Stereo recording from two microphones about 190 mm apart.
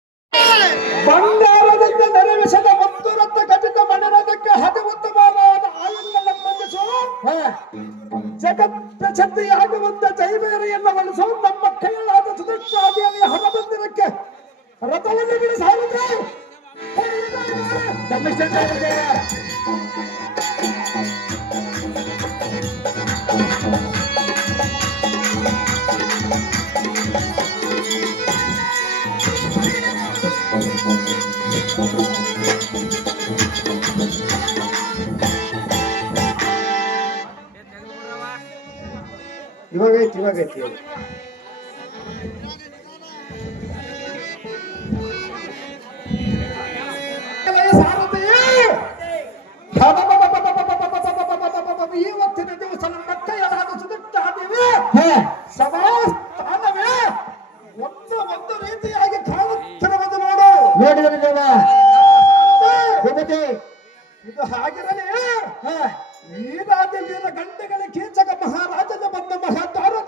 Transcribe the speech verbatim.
ಬಂಗಾರದಿಂದ ನೆರವೇರಿಸಿದ ಮತ್ತು ರಥ ಖಚಿತ ಮಣಿರೋದಕ್ಕೆ ಅತಿ ಉತ್ತಮವಾದ ಆಯುಧಗಳನ್ನು ಬಂಧಿಸು ಜಗತ್ ಪ್ರಸಿದ್ಧಿಯಾಗುವಂತ ಜೈವೇರಿಯನ್ನು ಬಳಸು ನಮ್ಮ ಕೈಯಲ್ಲಾದ ಸುದಕ್ಷಾದಿಯಲ್ಲಿ ಹಣಬಂದಿರಕ್ಕೆ ರಥವನ್ನು ಬಿಡಿಸಾಗಿದೆ. ಇವಾಗೈತಿ ಇವಾಗೈತಿ ಇವತ್ತಿನ ದಿವಸ ನಮ್ಮ ಕೈಯಲ್ಲಾದ ಸುದಕ್ಷಾದಿವೆ ಸಭಾಸ್ಥಾನವೇ ಒಂದು ಒಂದು ರೀತಿಯಾಗಿ ಕಾಣುತ್ತಿರುವುದು ನೋಡು. ನೋಡಿದರೆ ಇದು ಹಾಗಿರಲಿ ಈ ರಾಜ್ಯ ವೀರ ಗಂಟೆಗಳ ಕೀಚಕ ಮಹಾರಾಜನ ಬಂದ ಮಹಾತಾರದ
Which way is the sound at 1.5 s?
55° left (ahead or behind).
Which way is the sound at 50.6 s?
55° left (ahead or behind).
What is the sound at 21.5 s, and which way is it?
Music, 30° left (ahead or behind).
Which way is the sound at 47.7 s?
35° left (ahead or behind).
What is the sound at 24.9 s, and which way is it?
Music, 60° left (ahead or behind).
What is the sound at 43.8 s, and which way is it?
Music, 40° left (ahead or behind).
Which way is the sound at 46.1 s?
60° left (ahead or behind).